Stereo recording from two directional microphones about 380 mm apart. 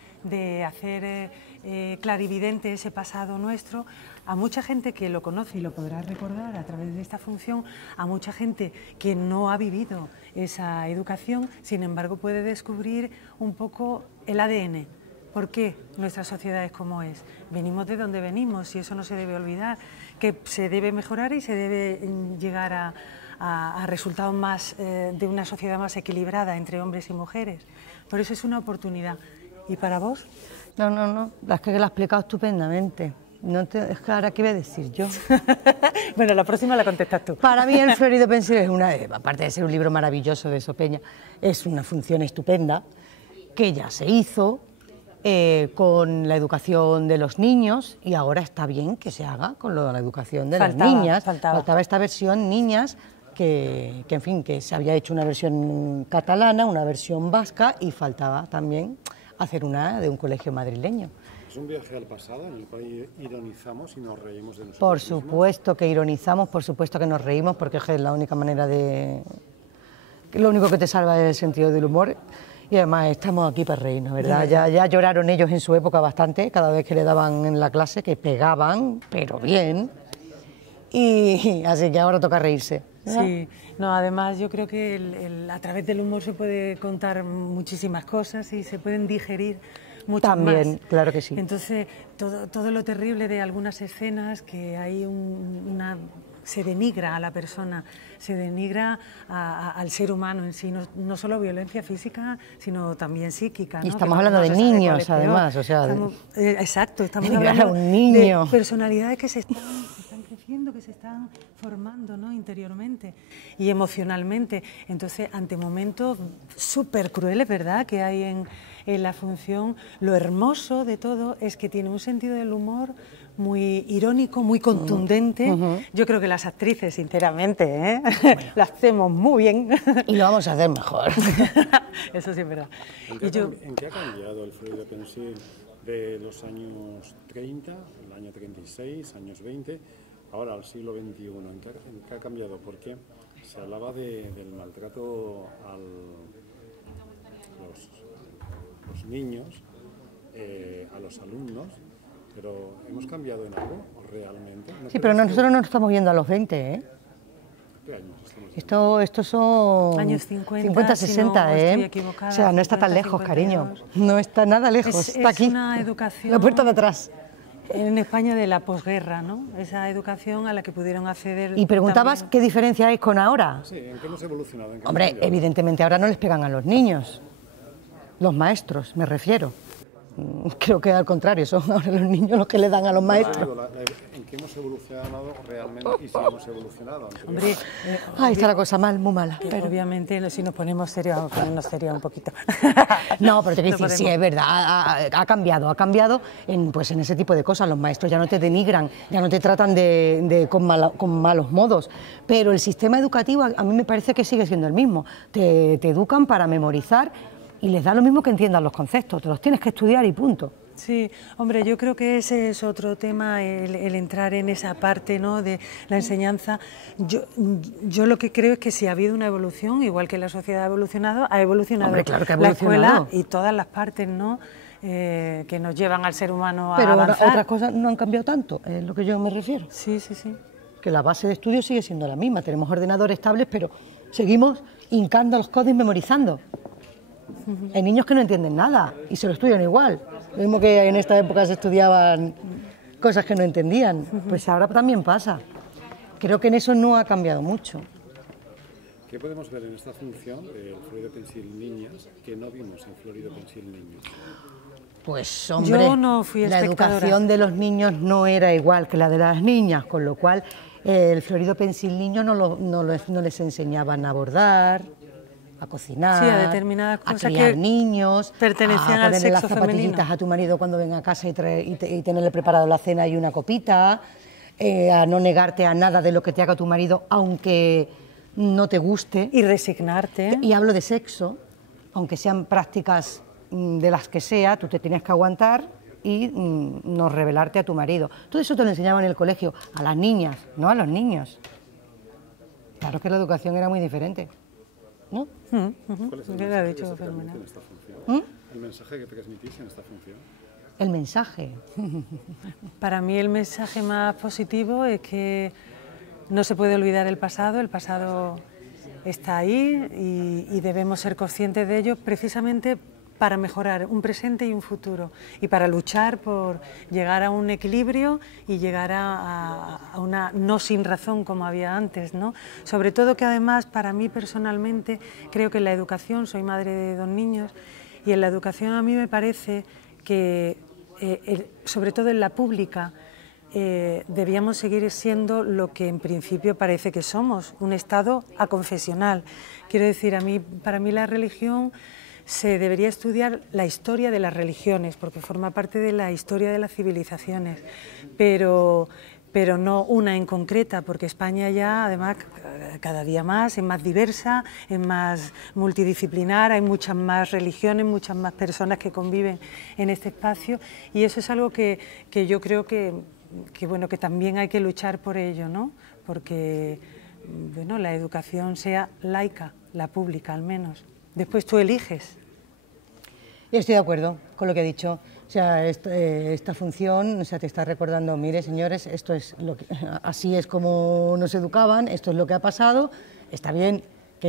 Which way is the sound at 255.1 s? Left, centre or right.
Right.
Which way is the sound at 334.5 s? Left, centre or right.
Left.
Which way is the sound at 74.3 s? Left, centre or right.
Right.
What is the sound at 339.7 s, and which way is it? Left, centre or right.
Speech, left.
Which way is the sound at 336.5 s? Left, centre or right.
Left.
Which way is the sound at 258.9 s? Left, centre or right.
Right.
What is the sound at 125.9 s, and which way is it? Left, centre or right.
Speech, left.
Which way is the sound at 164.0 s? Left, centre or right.
Right.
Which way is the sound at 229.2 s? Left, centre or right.
Centre.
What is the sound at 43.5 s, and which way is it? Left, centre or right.
Speech, right.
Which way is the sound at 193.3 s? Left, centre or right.
Right.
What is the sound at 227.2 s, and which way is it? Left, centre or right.
Speech, right.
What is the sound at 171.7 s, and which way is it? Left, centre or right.
Speech, right.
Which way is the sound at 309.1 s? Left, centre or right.
Left.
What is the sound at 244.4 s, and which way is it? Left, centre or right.
Speech, right.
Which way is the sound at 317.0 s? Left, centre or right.
Left.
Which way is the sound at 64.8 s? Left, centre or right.
Right.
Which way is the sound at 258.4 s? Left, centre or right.
Right.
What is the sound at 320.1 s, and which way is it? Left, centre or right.
Speech, left.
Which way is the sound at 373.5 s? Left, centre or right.
Right.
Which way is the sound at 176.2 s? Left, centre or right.
Right.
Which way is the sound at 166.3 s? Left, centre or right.
Right.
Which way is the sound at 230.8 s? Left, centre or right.
Right.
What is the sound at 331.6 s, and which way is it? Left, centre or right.
Speech, left.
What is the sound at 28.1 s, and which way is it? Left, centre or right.
Speech, left.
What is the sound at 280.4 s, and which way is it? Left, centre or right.
Speech, right.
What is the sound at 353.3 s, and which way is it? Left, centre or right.
Speech, left.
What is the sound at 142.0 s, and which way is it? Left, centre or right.
Speech, centre.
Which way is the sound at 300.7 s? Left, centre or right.
Right.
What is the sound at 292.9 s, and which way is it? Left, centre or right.
Speech, right.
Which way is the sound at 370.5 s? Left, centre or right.
Left.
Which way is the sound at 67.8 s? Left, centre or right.
Right.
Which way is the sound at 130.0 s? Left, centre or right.
Right.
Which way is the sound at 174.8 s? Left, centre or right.
Right.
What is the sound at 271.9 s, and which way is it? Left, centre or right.
Speech, centre.